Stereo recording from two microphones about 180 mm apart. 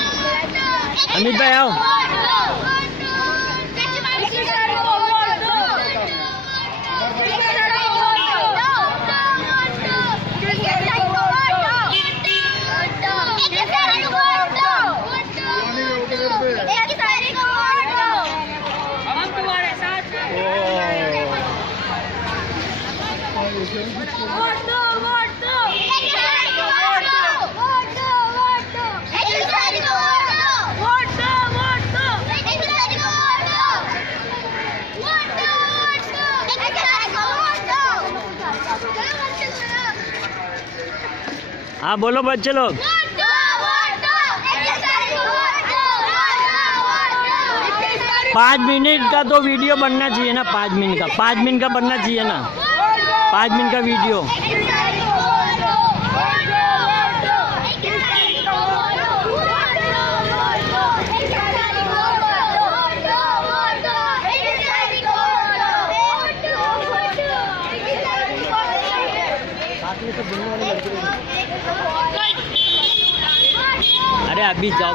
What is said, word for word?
Ano ba yaw? हाँ बोलो बच्चे लोग। पाँच मिनट का तो वीडियो बनना चाहिए ना, पाँच मिनट का पाँच मिनट का बनना चाहिए ना, पाँच मिनट का वीडियो। अरे अभी जाओ।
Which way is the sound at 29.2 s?
5° right (ahead or behind).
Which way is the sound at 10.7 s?
Centre (ahead or behind).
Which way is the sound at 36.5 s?
5° right (ahead or behind).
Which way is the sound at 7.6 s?
10° left (ahead or behind).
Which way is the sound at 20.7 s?
10° right (ahead or behind).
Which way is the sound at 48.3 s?
15° left (ahead or behind).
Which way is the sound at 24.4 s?
15° left (ahead or behind).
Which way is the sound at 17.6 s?
10° right (ahead or behind).